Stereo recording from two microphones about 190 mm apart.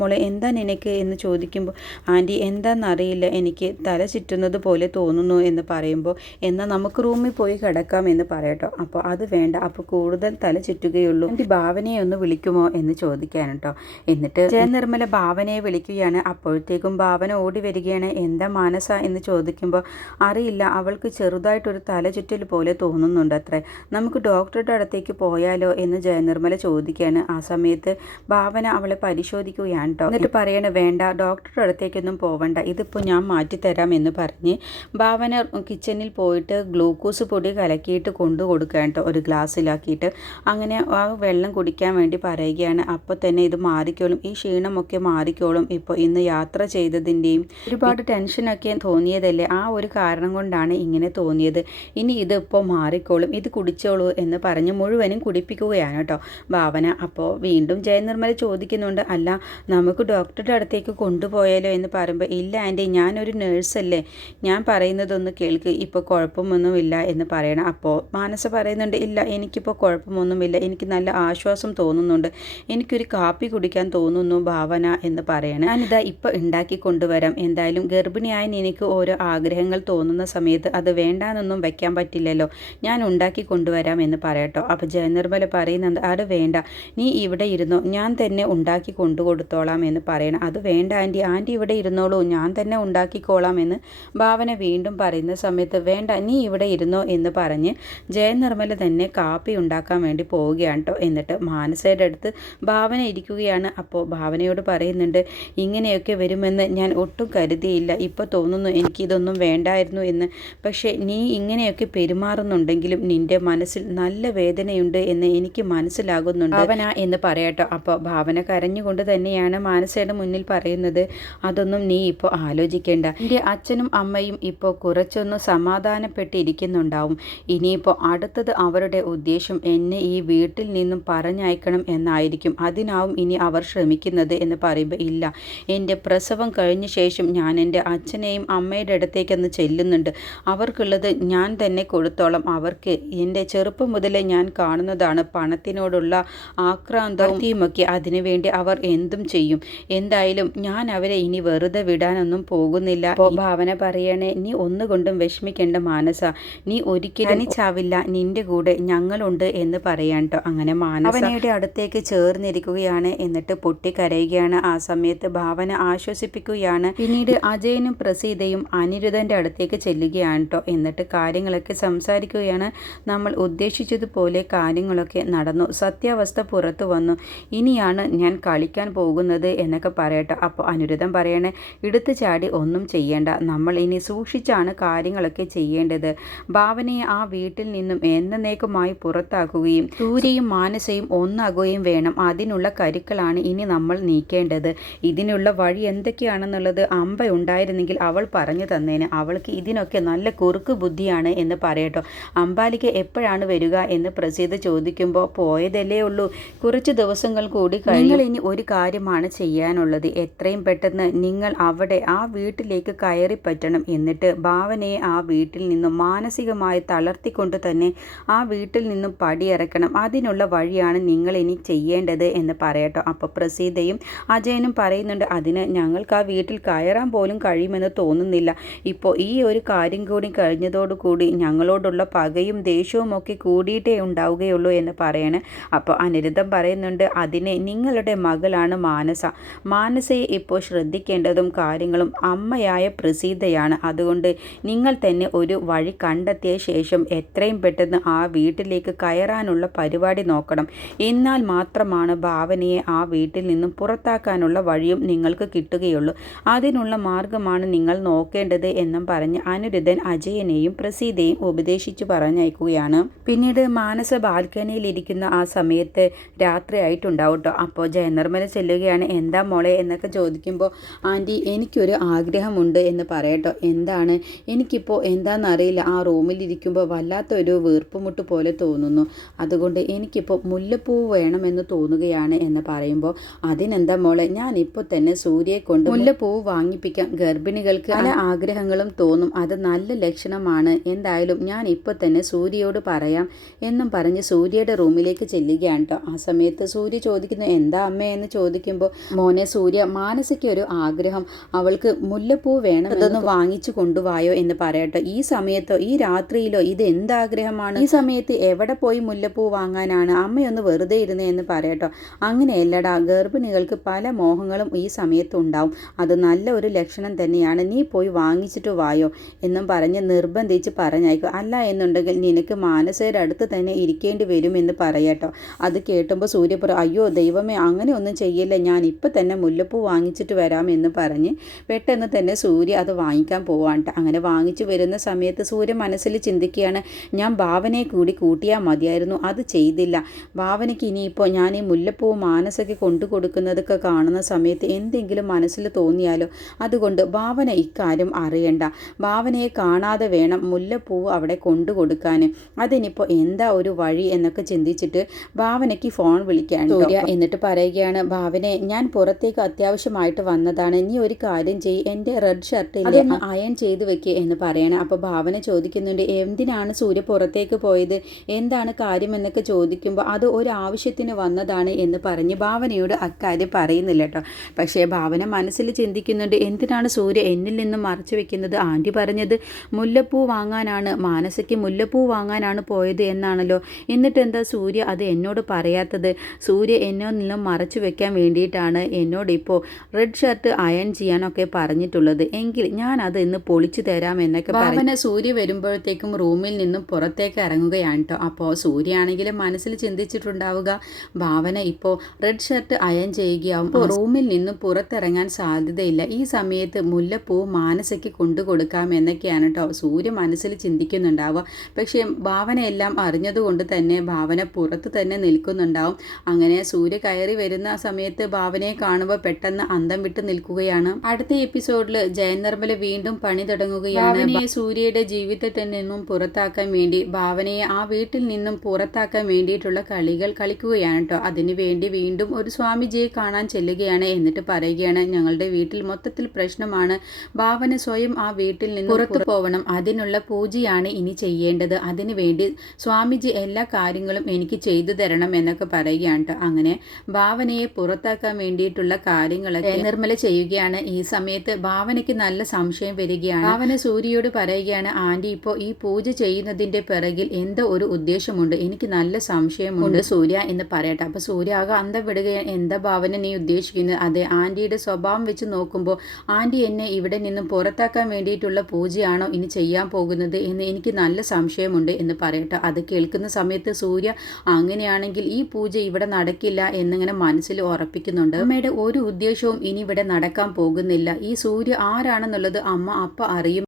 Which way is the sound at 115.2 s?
10° left (ahead or behind).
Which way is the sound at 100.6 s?
10° left (ahead or behind).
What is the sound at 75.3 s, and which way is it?
Speech, 10° left (ahead or behind).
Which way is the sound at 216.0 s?
15° left (ahead or behind).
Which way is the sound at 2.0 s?
5° left (ahead or behind).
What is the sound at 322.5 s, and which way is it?
A woman's voice, 15° left (ahead or behind).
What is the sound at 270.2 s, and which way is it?
Speech, 25° left (ahead or behind).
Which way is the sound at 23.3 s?
10° left (ahead or behind).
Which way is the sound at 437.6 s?
20° left (ahead or behind).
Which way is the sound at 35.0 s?
10° left (ahead or behind).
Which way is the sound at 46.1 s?
5° left (ahead or behind).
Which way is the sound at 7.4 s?
20° left (ahead or behind).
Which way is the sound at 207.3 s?
10° left (ahead or behind).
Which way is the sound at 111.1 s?
10° left (ahead or behind).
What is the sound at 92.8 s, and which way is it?
Speech, 45° left (ahead or behind).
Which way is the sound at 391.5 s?
10° left (ahead or behind).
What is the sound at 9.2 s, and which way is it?
Speech, 15° left (ahead or behind).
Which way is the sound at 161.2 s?
10° left (ahead or behind).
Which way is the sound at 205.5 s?
10° left (ahead or behind).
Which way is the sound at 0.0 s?
5° left (ahead or behind).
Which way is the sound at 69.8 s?
10° left (ahead or behind).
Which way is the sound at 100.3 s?
35° left (ahead or behind).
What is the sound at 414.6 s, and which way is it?
Speech, 20° left (ahead or behind).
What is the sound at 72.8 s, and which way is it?
Speech, 5° left (ahead or behind).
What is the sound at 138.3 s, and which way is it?
Speech, 10° left (ahead or behind).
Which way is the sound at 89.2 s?
10° left (ahead or behind).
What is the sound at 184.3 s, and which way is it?
A woman's voice, 10° left (ahead or behind).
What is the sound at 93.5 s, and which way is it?
Speech, 10° left (ahead or behind).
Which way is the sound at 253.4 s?
10° left (ahead or behind).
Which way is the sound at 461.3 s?
25° left (ahead or behind).